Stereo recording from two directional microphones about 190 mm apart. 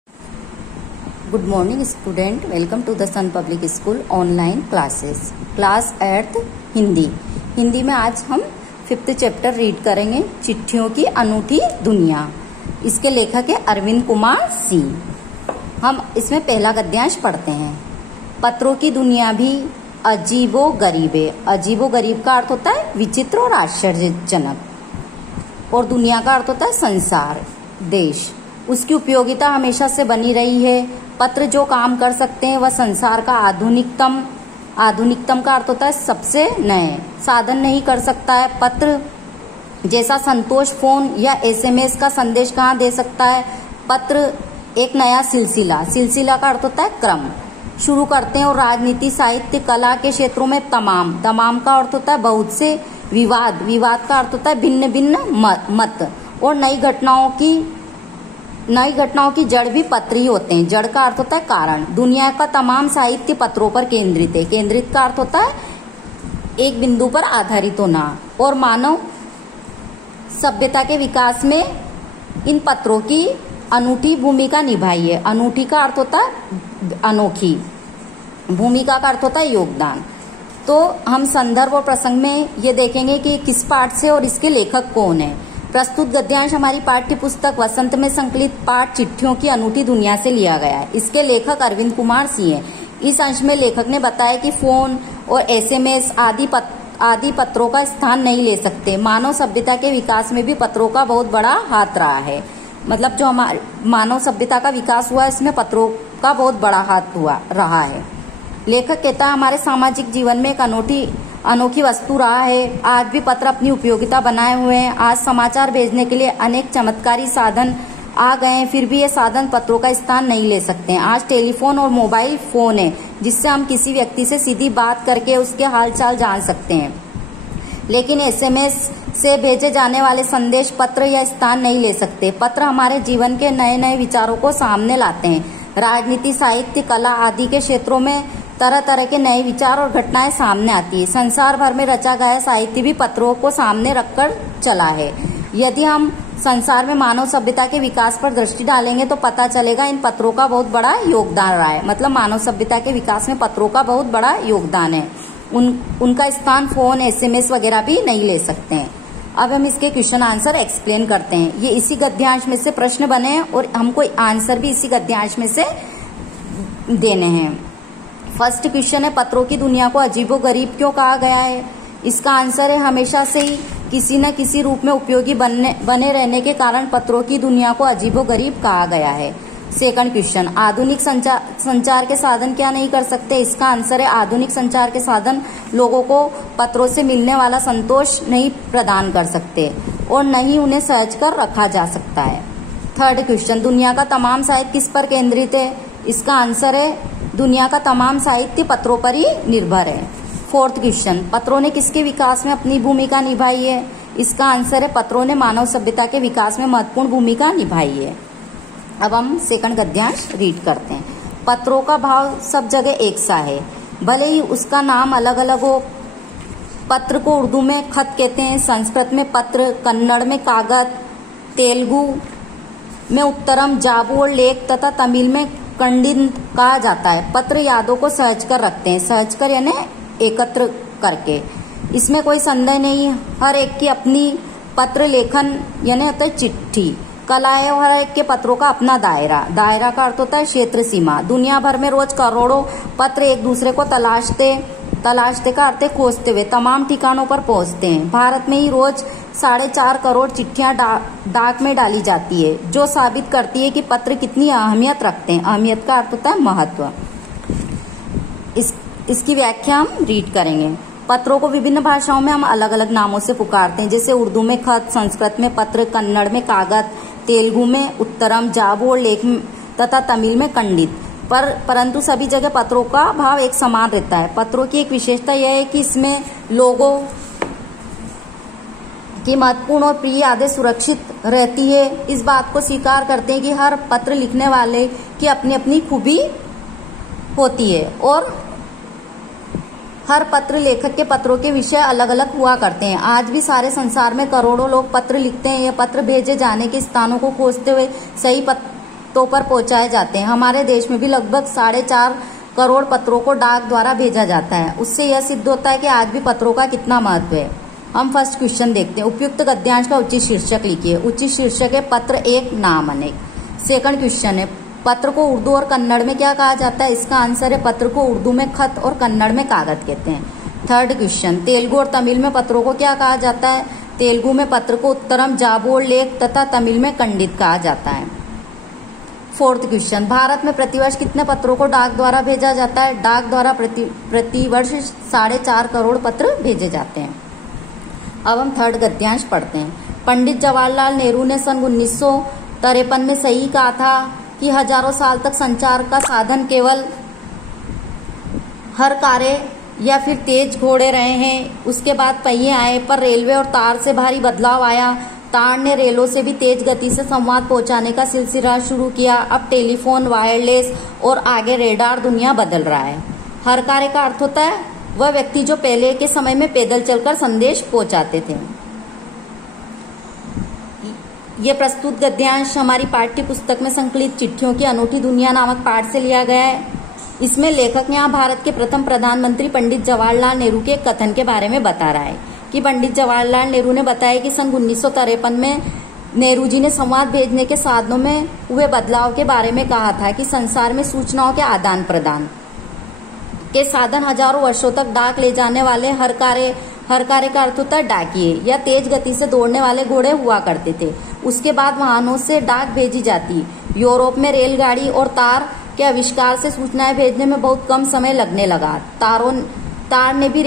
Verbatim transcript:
Good morning student, welcome to the Sun Public School online classes. Class eighth Hindi Hindi में आज हम fifth chapter read करेंगे, चिट्ठियों की अनूठी दुनिया। इसके लेखक है अरविंद कुमार सिंह। हम इसमें पहला गद्यांश पढ़ते हैं। पत्रों की दुनिया भी अजीबो गरीब है। अजीबो गरीब का अर्थ होता है विचित्र और आश्चर्यजनक, और दुनिया का अर्थ होता है संसार, देश। उसकी उपयोगिता हमेशा से बनी रही है। पत्र जो काम कर सकते हैं वह संसार का आधुनिकतम आधुनिकतम का अर्थ होता है सबसे नए साधन नहीं कर सकता है। पत्र जैसा संतोष फोन या एसएमएस का संदेश कहाँ दे सकता है। पत्र एक नया सिलसिला, सिलसिला का अर्थ होता है क्रम, शुरू करते हैं। और राजनीति, साहित्य, कला के क्षेत्रों में तमाम, तमाम का अर्थ होता है बहुत से। विवाद, विवाद का अर्थ होता है भिन्न भिन्न मत। और नई घटनाओं की नई घटनाओं की जड़ भी पत्र ही होते हैं। जड़ का अर्थ होता है कारण। दुनिया का तमाम साहित्य पत्रों पर केंद्रित है। केंद्रित का अर्थ होता है एक बिंदु पर आधारित होना। और मानव सभ्यता के विकास में इन पत्रों की अनूठी भूमिका निभाई है। अनूठी का अर्थ होता है अनोखी, भूमिका का अर्थ होता है योगदान। तो हम संदर्भ और प्रसंग में ये देखेंगे कि किस पाठ से और इसके लेखक कौन है। प्रस्तुत गद्यांश हमारी पाठ्य पुस्तक वसंत में संकलित पाठ चिट्ठियों की अनूठी दुनिया से लिया गया है। इसके लेखक अरविंद कुमार सिंह है। इस अंश में लेखक ने बताया कि फोन और एसएमएस आदि पत, आदि पत्रों का स्थान नहीं ले सकते। मानव सभ्यता के विकास में भी पत्रों का बहुत बड़ा हाथ रहा है। मतलब जो हमारे मानव सभ्यता का विकास हुआ इसमें पत्रों का बहुत बड़ा हाथ हुआ रहा है। लेखक कहता है हमारे सामाजिक जीवन में एक अनूठी अनोखी वस्तु रहा है। आज भी पत्र अपनी उपयोगिता बनाए हुए हैं। आज समाचार भेजने के लिए अनेक चमत्कारी साधन आ गए हैं, फिर भी ये साधन पत्रों का स्थान नहीं ले सकते हैं। आज टेलीफोन और मोबाइल फोन है जिससे हम किसी व्यक्ति से सीधी बात करके उसके हालचाल जान सकते हैं, लेकिन एसएमएस से भेजे जाने वाले संदेश पत्र यह स्थान नहीं ले सकते। पत्र हमारे जीवन के नए नए विचारों को सामने लाते हैं। राजनीति, साहित्य, कला आदि के क्षेत्रों में तरह तरह के नए विचार और घटनाएं सामने आती है। संसार भर में रचा गया साहित्य भी पत्रों को सामने रखकर चला है। यदि हम संसार में मानव सभ्यता के विकास पर दृष्टि डालेंगे तो पता चलेगा इन पत्रों का बहुत बड़ा योगदान रहा है। मतलब मानव सभ्यता के विकास में पत्रों का बहुत बड़ा योगदान है। उन उनका स्थान फोन, एसएमएस वगैरह भी नहीं ले सकते हैं। अब हम इसके क्वेश्चन आंसर एक्सप्लेन करते हैं। ये इसी गद्यांश में से प्रश्न बने और हमको आंसर भी इसी गद्यांश में से देने हैं। फर्स्ट क्वेश्चन है पत्रों की दुनिया को अजीबोगरीब क्यों कहा गया है। इसका आंसर है हमेशा से ही किसी न किसी रूप में उपयोगी बनने बने रहने के कारण पत्रों की दुनिया को अजीबोगरीब कहा गया है। सेकंड क्वेश्चन आधुनिक संचार संचार के साधन क्या नहीं कर सकते। इसका आंसर है आधुनिक संचार के साधन लोगों को पत्रों से मिलने वाला संतोष नहीं प्रदान कर सकते और न ही उन्हें सहज कर रखा जा सकता है। थर्ड क्वेश्चन दुनिया का तमाम साहित्य किस पर केंद्रित है। इसका आंसर है दुनिया का तमाम साहित्य पत्रों पर ही निर्भर है। फोर्थ क्वेश्चन पत्रों ने किसके विकास में अपनी भूमिका निभाई है। इसका आंसर है पत्रों ने मानव सभ्यता के विकास में महत्वपूर्ण भूमिका निभाई है। अब हम सेकंड गद्यांश रीड करते हैं। पत्रों का भाव सब जगह एक सा है, भले ही उसका नाम अलग अलग हो। पत्र को उर्दू में खत कहते हैं, संस्कृत में पत्र, कन्नड़ में कागज, तेलुगु में उत्तरम, जाबू और लेख तथा तमिल में कंडिन कहा जाता है। पत्र यादों को सहज कर रखते हैं, सहज कर यानी एकत्र करके। इसमें कोई संदेह नहीं, हर एक की अपनी पत्र लेखन यानी होता है चिट्ठी कला है, और हर एक के पत्रों का अपना दायरा, दायरा का अर्थ होता है क्षेत्र सीमा। दुनिया भर में रोज करोड़ों पत्र एक दूसरे को तलाशते, तलाशते का अर्थ है खोजते हुए तमाम ठिकानों पर पहुंचते हैं। भारत में ही रोज साढ़े चार करोड़ चिट्ठियां डा, डाक में डाली जाती है, जो साबित करती है कि पत्र कितनी अहमियत रखते हैं। अहमियत का अर्थ होता है महत्व। इस इसकी व्याख्या हम रीड करेंगे। पत्रों को विभिन्न भाषाओं में हम अलग अलग नामों से पुकारते हैं, जैसे उर्दू में खत, संस्कृत में पत्र, कन्नड़ में कागज, तेलुगु में उत्तरम, जाबू और लेख तथा तमिल में कंडित। पर परंतु सभी जगह पत्रों का भाव एक समान रहता है। पत्रों की एक विशेषता यह है कि इसमें लोगों की महत्वपूर्ण और प्रिय यादें सुरक्षित रहती है। इस बात को स्वीकार करते हैं कि हर पत्र लिखने वाले की अपनी अपनी खूबी होती है और हर पत्र लेखक के पत्रों के विषय अलग अलग हुआ करते हैं। आज भी सारे संसार में करोड़ों लोग पत्र लिखते हैं। यह पत्र भेजे जाने के स्थानों को खोजते हुए सही पत्तों पर पहुंचाए जाते हैं। हमारे देश में भी लगभग साढ़े चार करोड़ पत्रों को डाक द्वारा भेजा जाता है। उससे यह सिद्ध होता है कि आज भी पत्रों का कितना महत्व है। हम फर्स्ट क्वेश्चन देखते हैं। उपयुक्त गद्यांश का उचित शीर्षक लिखिए। उचित शीर्षक है पत्र एक नाम अनेक। सेकंड क्वेश्चन है पत्र को उर्दू और कन्नड़ में क्या कहा जाता है? इसका आंसर है पत्र को उर्दू में खत और कन्नड़ में कागज कहते हैं। थर्ड क्वेश्चन तेलुगु और तमिल में पत्रों को क्या कहा जाता है? तेलुगु में पत्र को उत्तरम, जाबू और लेख तथा तमिल में कंडित कहा जाता है। फोर्थ क्वेश्चन भारत में प्रतिवर्ष कितने पत्रों को डाक द्वारा भेजा जाता है? डाक द्वारा प्रति प्रतिवर्ष साढ़े चार करोड़ पत्र भेजे जाते हैं। अब हम थर्ड गद्यांश पढ़ते हैं। पंडित जवाहरलाल नेहरू ने सन उन्नीस सौ तिरपन में सही कहा था कि हजारों साल तक संचार का साधन केवल हर कार्य या फिर तेज घोड़े रहे हैं। उसके बाद पहिए आए, पर रेलवे और तार से भारी बदलाव आया। तार ने रेलों से भी तेज गति से संवाद पहुंचाने का सिलसिला शुरू किया। अब टेलीफोन, वायरलेस और आगे रेडार दुनिया बदल रहा है। हर कार्य का अर्थ होता है वह व्यक्ति जो पहले के समय में पैदल चलकर संदेश पहुंचाते थे। ये प्रस्तुत गद्यांश हमारी पाठ्य पुस्तक में संकलित चिट्ठियों की अनूठी दुनिया नामक पाठ से लिया गया है। इसमें लेखक यहाँ भारत के प्रथम प्रधानमंत्री पंडित जवाहरलाल नेहरू के कथन के बारे में बता रहा है कि पंडित जवाहरलाल नेहरू ने बताया कि सन उन्नीस सौ तिरपन में नेहरू जी ने संवाद भेजने के साधनों में हुए बदलाव के बारे में कहा था कि संसार में सूचनाओं के आदान प्रदान के साधन हजारों वर्षों तक डाक ले जाने वाले हर कार्य हर कार्य का अर्थ होता है डाकिये या तेज गति से दौड़ने वाले घोड़े हुआ करते थे। उसके बाद वाहनों से डाक भेजी जाती। यूरोप में रेलगाड़ी और तार के आविष्कार से सूचनाएं भेजने में बहुत कम समय लगने लगा। तारों तार ने भी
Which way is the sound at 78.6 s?
20° left (ahead or behind).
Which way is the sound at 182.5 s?
20° left (ahead or behind).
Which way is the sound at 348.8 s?
25° left (ahead or behind).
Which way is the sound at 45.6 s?
20° left (ahead or behind).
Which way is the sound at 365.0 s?
25° left (ahead or behind).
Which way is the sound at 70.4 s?
20° left (ahead or behind).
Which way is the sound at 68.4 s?
25° left (ahead or behind).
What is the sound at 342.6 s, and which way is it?
A woman's voice, 25° left (ahead or behind).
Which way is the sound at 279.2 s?
20° left (ahead or behind).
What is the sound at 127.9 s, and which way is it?
A woman's voice, 20° left (ahead or behind).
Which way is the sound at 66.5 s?
25° left (ahead or behind).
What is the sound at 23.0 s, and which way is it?
A woman's voice, 15° left (ahead or behind).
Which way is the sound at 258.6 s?
20° left (ahead or behind).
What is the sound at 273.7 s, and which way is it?
A woman's voice, 15° left (ahead or behind).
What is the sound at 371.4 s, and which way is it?
A woman's voice, 30° left (ahead or behind).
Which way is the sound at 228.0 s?
20° left (ahead or behind).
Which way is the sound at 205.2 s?
15° left (ahead or behind).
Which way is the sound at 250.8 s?
20° left (ahead or behind).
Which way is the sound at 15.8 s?
15° left (ahead or behind).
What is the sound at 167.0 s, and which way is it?
A woman's voice, 20° left (ahead or behind).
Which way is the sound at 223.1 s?
20° left (ahead or behind).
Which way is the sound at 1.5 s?
20° left (ahead or behind).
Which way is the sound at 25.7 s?
15° left (ahead or behind).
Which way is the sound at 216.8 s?
15° left (ahead or behind).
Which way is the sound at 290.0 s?
20° left (ahead or behind).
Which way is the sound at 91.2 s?
20° left (ahead or behind).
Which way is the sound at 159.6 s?
20° left (ahead or behind).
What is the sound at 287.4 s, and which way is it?
A woman's voice, 20° left (ahead or behind).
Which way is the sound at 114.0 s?
15° left (ahead or behind).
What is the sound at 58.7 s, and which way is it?
A woman's voice, 20° left (ahead or behind).